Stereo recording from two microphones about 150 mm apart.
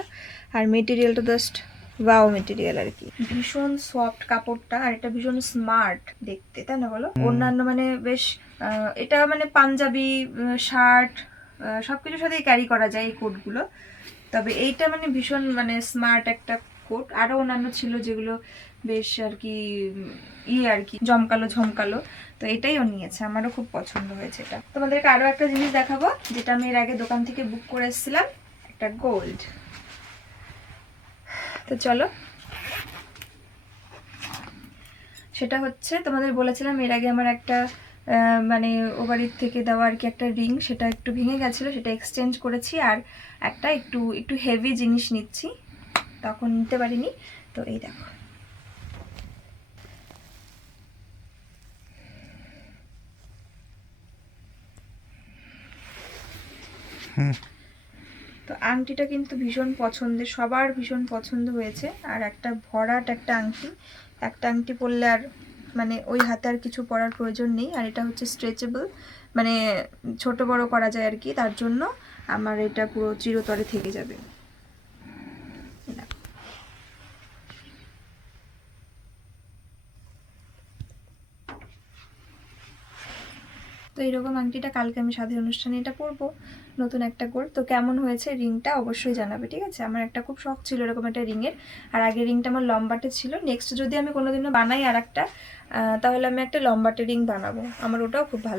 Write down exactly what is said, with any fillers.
আর মেটেরিয়ালটা just wow material আর কি, ভীষণ soft কাপড়টা, আর এটা ভীষণ স্মার্ট দেখতে, তাই না বলো? অন্যান্য মানে বেশ এটা মানে পাঞ্জাবি শার্ট সবকিছুর সাথেই ক্যারি করা যায় এই কোটগুলো, তবে এইটা মানে ভীষণ মানে স্মার্ট একটা কোট। আরও অন্যান্য ছিল যেগুলো বেশ আর কি ইয়ে আর কি জমকালো ঝমকালো, তো এটাইও নিয়েছে, আমারও খুব পছন্দ হয়েছে এটা। তোমাদেরকে আরও একটা জিনিস দেখাবো যেটা আমি এর আগে দোকান থেকে বুক করে এসেছিলাম, একটা গোল্ড। তো চলো, সেটা হচ্ছে তোমাদের বলেছিলাম এর আগে আমার একটা মানে ও বাড়ির থেকে দেওয়া আর কি একটা রিং, সেটা একটু ভেঙে গেছিলো, সেটা এক্সচেঞ্জ করেছি, আর একটা একটু একটু হেভি জিনিস নিচ্ছি, তখন নিতে পারিনি। তো এই দেখো, তো আংটিটা কিন্তু ভীষণ পছন্দের, সবার ভীষণ পছন্দ হয়েছে, আর একটা ভরাট একটা আংটি, একটা আংটি পরলে আর মানে ওই হাতে আর কিছু পরার প্রয়োজন নেই, আর এটা হচ্ছে স্ট্রেচেবল, মানে ছোট বড় করা যায় আর কি, তার জন্য আমার এটা পুরো চিরতরে থেকে যাবে। তো এইরকম আংটিটা কালকে আমি সাধের অনুষ্ঠানে এটা পরবো, নতুন একটা গোল্ড। তো কেমন হয়েছে রিংটা অবশ্যই জানাবে, ঠিক আছে? আমার একটা খুব শখ ছিল এরকম একটা রিংয়ের, আর আগে রিংটা আমার লম্বাটে ছিল, নেক্সট যদি আমি কোনোদিনও বানাই আর একটা, তাহলে আমি একটা লম্বাটে রিং বানাবো, আমার ওটাও খুব ভালো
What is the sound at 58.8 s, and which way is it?
Speech, 5° left (ahead or behind).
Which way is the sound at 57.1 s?
15° left (ahead or behind).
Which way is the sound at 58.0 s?
15° left (ahead or behind).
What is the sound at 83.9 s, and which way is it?
A woman's voice, 5° left (ahead or behind).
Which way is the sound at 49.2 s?
55° right (ahead or behind).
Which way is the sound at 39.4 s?
15° left (ahead or behind).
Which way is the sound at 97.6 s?
15° left (ahead or behind).